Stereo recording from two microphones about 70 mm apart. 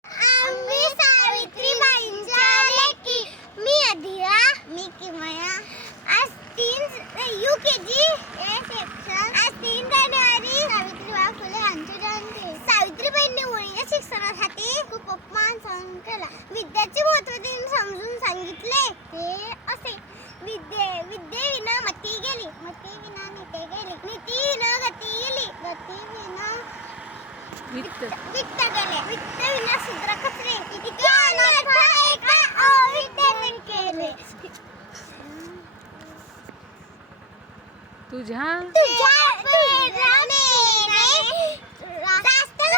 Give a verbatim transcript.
मी सावित्रीबाईंच्या लेकी. मी अधीरा. मी किमया. आज तीन युकेजी ए सेक्शन. आज तीन जानेवारी सावित्रीबाई फुले यांची जयंती. सावित्रीबाईंनी मुलींच्या शिक्षणासाठी खूप अपमान सहन केला. विद्याचे महत्त्व त्यांनी समजून सांगितले. ते असे विद्ये विद्येविना मती गेली. मतीविना नीती गेली. नीतीविना गती गेली. गतीविना वित्त वित्त गेले. वित्तविना शूद्र खचले. इतके अनर्थ एका अविद्येने केले. तुझ्या तुझ्या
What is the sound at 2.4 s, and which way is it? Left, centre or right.
Child singing, left.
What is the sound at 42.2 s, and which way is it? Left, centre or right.
Child singing, left.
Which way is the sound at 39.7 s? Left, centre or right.
Left.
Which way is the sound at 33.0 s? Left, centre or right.
Left.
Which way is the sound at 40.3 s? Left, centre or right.
Left.